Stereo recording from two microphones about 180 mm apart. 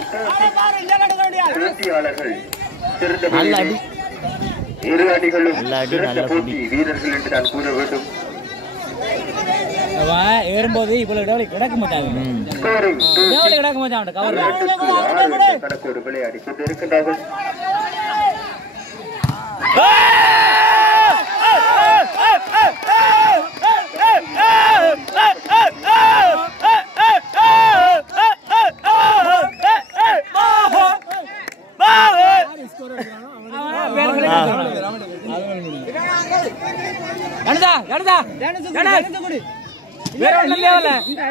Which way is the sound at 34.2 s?
5° right (ahead or behind).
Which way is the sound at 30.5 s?
25° right (ahead or behind).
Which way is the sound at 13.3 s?
25° right (ahead or behind).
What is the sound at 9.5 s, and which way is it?
Chatter, 65° right (ahead or behind).